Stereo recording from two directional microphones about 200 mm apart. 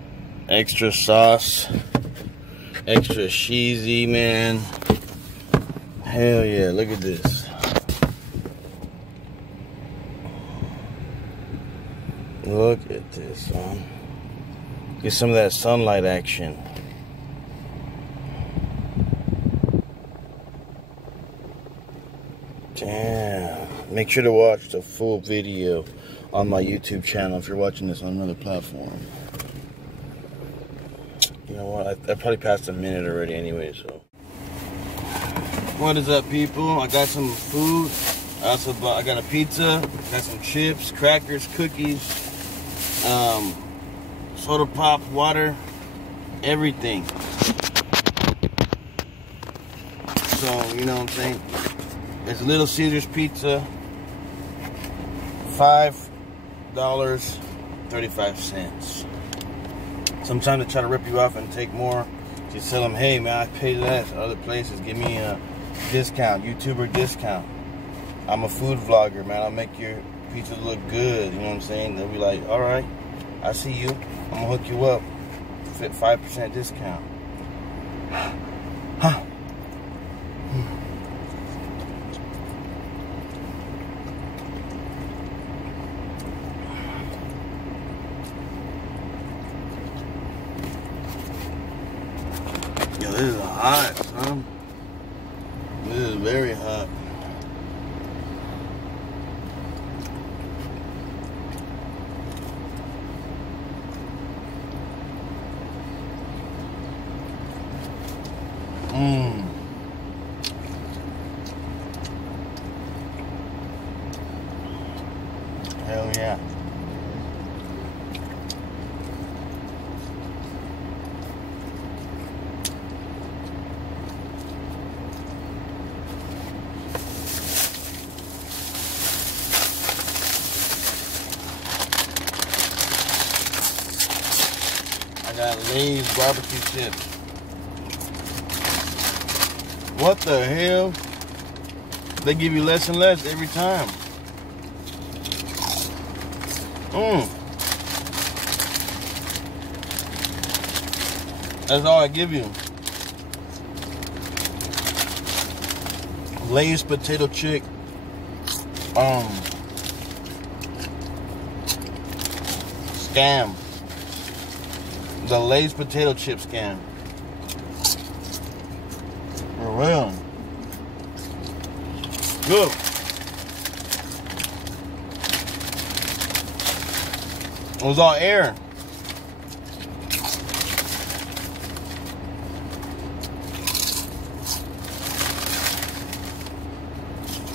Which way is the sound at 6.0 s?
10° left (ahead or behind).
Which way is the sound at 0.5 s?
10° right (ahead or behind).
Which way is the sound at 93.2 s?
10° right (ahead or behind).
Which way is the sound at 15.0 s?
5° right (ahead or behind).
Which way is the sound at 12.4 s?
10° right (ahead or behind).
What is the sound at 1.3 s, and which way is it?
Speech, 35° right (ahead or behind).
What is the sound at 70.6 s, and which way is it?
Speech, 15° right (ahead or behind).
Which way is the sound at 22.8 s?
10° right (ahead or behind).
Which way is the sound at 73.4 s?
10° right (ahead or behind).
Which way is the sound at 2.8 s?
Centre (ahead or behind).